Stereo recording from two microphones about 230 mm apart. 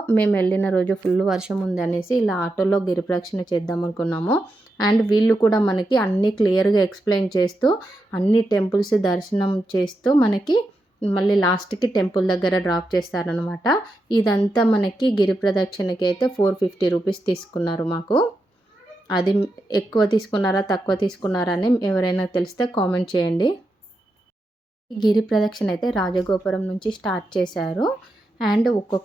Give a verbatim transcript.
మేము వెళ్ళిన రోజు ఫుల్ వర్షం ఉంది అనేసి ఇలా ఆటోలో గిరిప్రదక్షిణ చేద్దాం అనుకున్నాము. అండ్ వీళ్ళు కూడా మనకి అన్నీ క్లియర్గా ఎక్స్ప్లెయిన్ చేస్తూ అన్ని టెంపుల్స్ దర్శనం చేస్తూ మనకి మళ్ళీ లాస్ట్కి టెంపుల్ దగ్గర డ్రాప్ చేస్తారనమాట. ఇదంతా మనకి గిరి ప్రదక్షిణకి అయితే ఫోర్ ఫిఫ్టీ రూపీస్ తీసుకున్నారు మాకు. అది ఎక్కువ తీసుకున్నారా తక్కువ తీసుకున్నారా అని ఎవరైనా తెలిస్తే కామెంట్ చేయండి. గిరి ప్రదక్షిణ అయితే రాజగోపురం నుంచి స్టార్ట్ చేశారు. అండ్ ఒక్కొక్క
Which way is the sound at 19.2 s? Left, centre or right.
Centre.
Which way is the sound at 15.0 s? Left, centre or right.
Centre.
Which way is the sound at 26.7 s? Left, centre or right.
Left.